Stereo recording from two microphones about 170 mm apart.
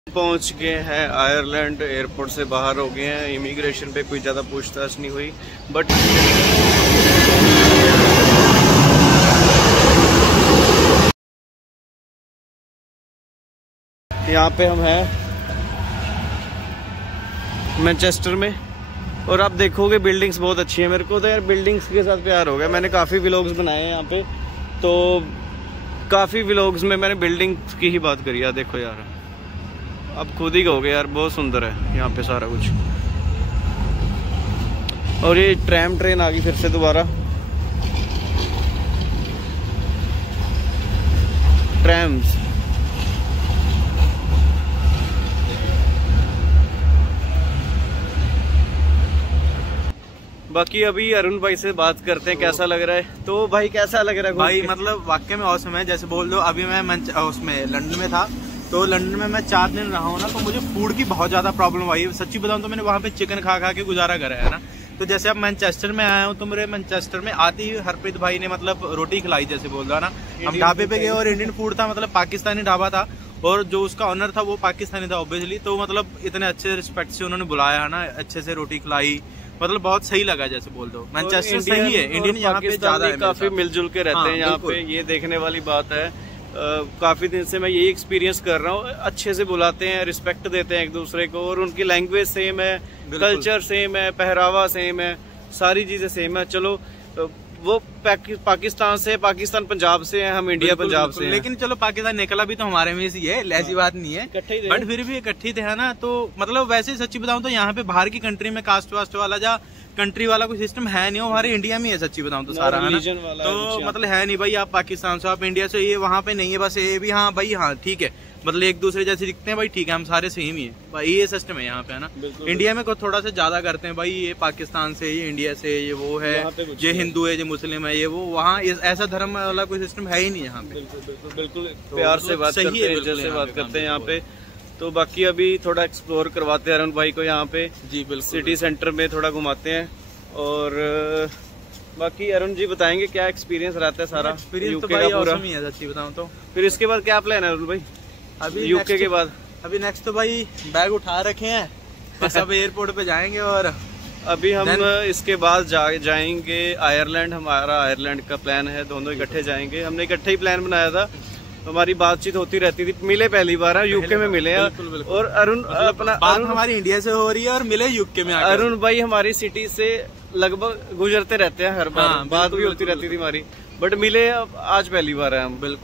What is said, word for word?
पहुंच गए हैं आयरलैंड, एयरपोर्ट से बाहर हो गए हैं। इमिग्रेशन पे कोई ज़्यादा पूछताछ नहीं हुई, बट यहाँ पे हम हैं मैनचेस्टर में और आप देखोगे बिल्डिंग्स बहुत अच्छी है। मेरे को तो यार बिल्डिंग्स के साथ प्यार हो गया। मैंने काफ़ी व्लॉग्स बनाए हैं यहाँ पे, तो काफ़ी व्लॉग्स में मैंने बिल्डिंग्स की ही बात करी है। देखो यार, अब खुद ही कहोगे यार बहुत सुंदर है यहाँ पे सारा कुछ। और ये ट्रैम ट्रेन आ गई फिर से दोबारा, ट्रैम्स। बाकी अभी अरुण भाई से बात करते हैं कैसा लग रहा है। तो भाई कैसा लग रहा है भाई? मतलब वाकई में औसम है। जैसे बोल दो, अभी मैं उसमें लंदन में था, तो लंदन में मैं चार दिन रहा हूँ ना, तो मुझे फूड की बहुत ज्यादा प्रॉब्लम आई। सच्ची बताऊँ तो मैंने वहाँ पे चिकन खा खा के गुजारा करा है ना। तो जैसे अब मैनचेस्टर में आया हूँ, तो मेरे मैनचेस्टर में आते ही हरप्रीत भाई ने मतलब रोटी खिलाई, जैसे बोल रहा ना। हम ढाबे पे गए और इंडियन फूड था, मतलब पाकिस्तानी ढाबा था, और जो उसका ऑनर था वो पाकिस्तानी था ऑब्वियसली। तो मतलब इतने अच्छे रिस्पेक्ट से उन्होंने बुलाया ना, अच्छे से रोटी खिलाई, मतलब बहुत सही लगा। जैसे बोल दो मैनचेस्टर सही है, इंडियन यहाँ पे ज्यादा काफी मिलजुल के रहते हैं यहाँ पे, ये देखने वाली बात है। Uh, काफ़ी दिन से मैं यही एक्सपीरियंस कर रहा हूँ। अच्छे से बुलाते हैं, रिस्पेक्ट देते हैं एक दूसरे को, और उनकी लैंग्वेज सेम है, कल्चर सेम है, पहरावा सेम है, सारी चीज़ें सेम है। चलो वो पाकिस्तान से, पाकिस्तान पंजाब से है, हम इंडिया पंजाब से हैं, लेकिन चलो पाकिस्तान निकला भी तो हमारे में से ही है, ऐसी बात नहीं है, बट फिर भी इकट्ठे थे है ना। तो मतलब वैसे सच्ची बताऊं तो यहाँ पे बाहर की कंट्री में कास्ट वास्ट वाला जा कंट्री वाला कोई सिस्टम है नहीं, हमारे इंडिया में है सच्ची बताऊं तो सारा, है ना। तो मतलब है नहीं भाई, आप पाकिस्तान से, आप इंडिया से, ये वहाँ पे नहीं है। बस ये भी हाँ भाई हाँ ठीक है, मतलब एक दूसरे जैसे दिखते हैं भाई, ठीक है, हम सारे सेम ही है भाई, ये सिस्टम है यहाँ पे, है ना। इंडिया में थोड़ा सा ज्यादा करते हैं भाई, ये पाकिस्तान से, ये इंडिया से, ये वो है, ये हिंदू है, ये मुस्लिम है, ये वो। वहाँ ऐसा धर्म वाला कोई सिस्टम है ही नहीं यहाँ पे। बिल्कुल बिल्कुल प्यार से बात करते हैं, जैसे बात करते हैं यहाँ पे। तो बाकी अभी थोड़ा एक्सप्लोर करवाते हैं अरुण भाई को यहाँ पे, जी बिल्कुल, सिटी सेंटर में थोड़ा घुमाते हैं। और बाकी अरुण जी बताएंगे क्या एक्सपीरियंस रहता है सारा एक्सपीरियंस, तो भाई औसम ही है सच्ची बताऊं तो। फिर इसके बाद क्या प्लान है अरुण भाई अभी यूके के बाद? अभी नेक्स्ट तो भाई बैग उठा रखे हैं, बस अब एयरपोर्ट पे जाएंगे। और अभी हम इसके बाद जा, जाएंगे आयरलैंड। हमारा आयरलैंड का प्लान है, दोनों इकट्ठे जाएंगे। हमने इकट्ठे ही प्लान बनाया था, हमारी बातचीत होती रहती थी। मिले पहली बार है यूके में मिले हैं, और अरुण अपना बात हमारी इंडिया से हो रही है और मिले यूके में। अरुण भाई हमारी सिटी से लगभग गुजरते रहते हैं हर बार, बात भी होती रहती थी हमारी, बट मिले आज पहली बार है हम। बिल्कुल।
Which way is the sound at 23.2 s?
35° left (ahead or behind).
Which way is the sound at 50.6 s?
10° right (ahead or behind).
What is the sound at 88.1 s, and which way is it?
Speech, 5° right (ahead or behind).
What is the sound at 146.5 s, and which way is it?
Speech, 10° right (ahead or behind).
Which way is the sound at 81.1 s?
20° left (ahead or behind).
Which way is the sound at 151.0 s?
30° left (ahead or behind).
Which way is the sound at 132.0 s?
15° right (ahead or behind).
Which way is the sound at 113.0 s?
35° right (ahead or behind).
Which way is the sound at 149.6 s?
20° left (ahead or behind).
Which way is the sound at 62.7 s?
5° right (ahead or behind).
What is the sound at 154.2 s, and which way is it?
Speech, 5° right (ahead or behind).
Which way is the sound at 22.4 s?
10° left (ahead or behind).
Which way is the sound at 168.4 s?
5° right (ahead or behind).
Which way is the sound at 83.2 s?
5° right (ahead or behind).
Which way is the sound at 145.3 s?
15° left (ahead or behind).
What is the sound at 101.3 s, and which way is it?
Speech, 20° left (ahead or behind).